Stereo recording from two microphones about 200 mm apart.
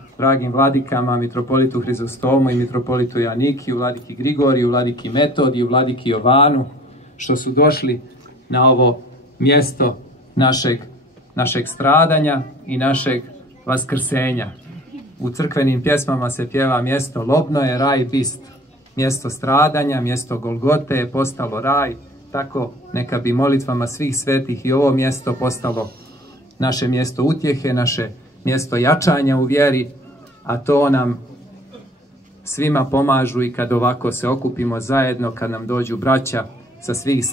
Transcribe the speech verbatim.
dragim vladikama, mitropolitu Hrizostomu i mitropolitu Janikiju, vladiki Grigoriju, vladiki Metodiju, vladiki Jovanu, što su došli na ovo mjesto našeg, našeg stradanja i našeg vaskrsenja. U crkvenim pjesmama se pjeva mjesto Lobno je raj bist. Mjesto stradanja, mjesto Golgote je postalo raj. Tako neka bi molitvama svih svetih i ovo mjesto postalo naše mjesto utjehe, naše mjesto jačanja u vjeri, a to nam svima pomažu i kad ovako se okupimo zajedno, kad nam dođu braća sa svih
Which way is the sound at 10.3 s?
20° left (ahead or behind).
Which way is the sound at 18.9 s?
15° left (ahead or behind).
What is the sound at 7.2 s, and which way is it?
Speech, 40° left (ahead or behind).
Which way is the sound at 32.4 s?
15° left (ahead or behind).